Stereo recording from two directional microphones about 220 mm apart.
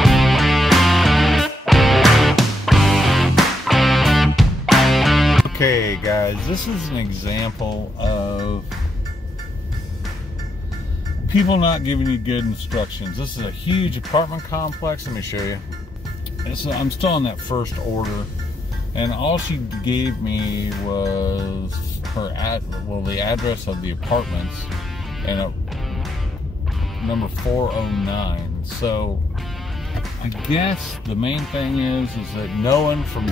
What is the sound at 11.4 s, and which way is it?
Speech, 20° left (ahead or behind).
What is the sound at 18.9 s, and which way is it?
Speech, 20° left (ahead or behind).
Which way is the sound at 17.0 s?
25° left (ahead or behind).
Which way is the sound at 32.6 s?
15° left (ahead or behind).